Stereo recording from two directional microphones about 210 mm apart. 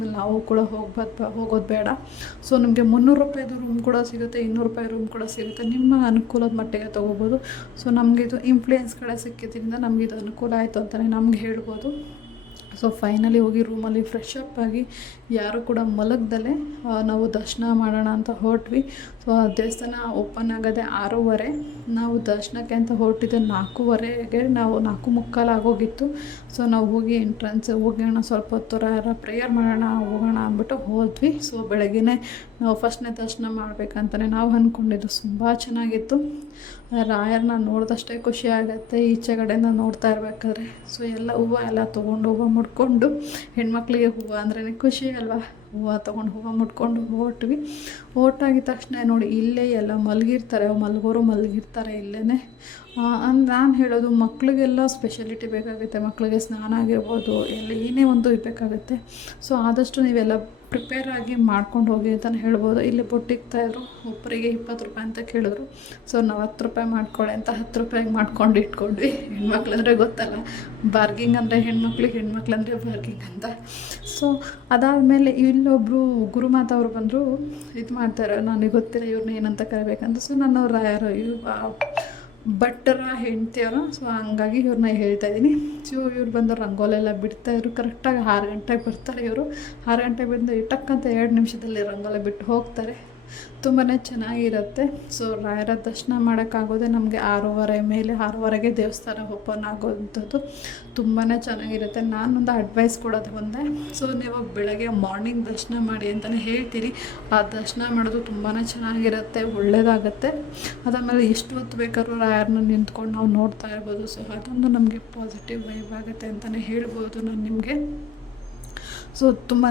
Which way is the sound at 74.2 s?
45° left (ahead or behind).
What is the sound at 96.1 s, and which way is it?
A woman's voice, 40° left (ahead or behind).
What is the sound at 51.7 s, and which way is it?
A woman's voice, 45° left (ahead or behind).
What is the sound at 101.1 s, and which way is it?
A woman's voice, 45° left (ahead or behind).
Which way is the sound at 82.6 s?
45° left (ahead or behind).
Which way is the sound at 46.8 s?
40° left (ahead or behind).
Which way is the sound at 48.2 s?
45° left (ahead or behind).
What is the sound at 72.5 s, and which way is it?
A woman's voice, 45° left (ahead or behind).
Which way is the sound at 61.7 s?
40° left (ahead or behind).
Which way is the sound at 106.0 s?
55° left (ahead or behind).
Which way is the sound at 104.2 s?
50° left (ahead or behind).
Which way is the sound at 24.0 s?
40° left (ahead or behind).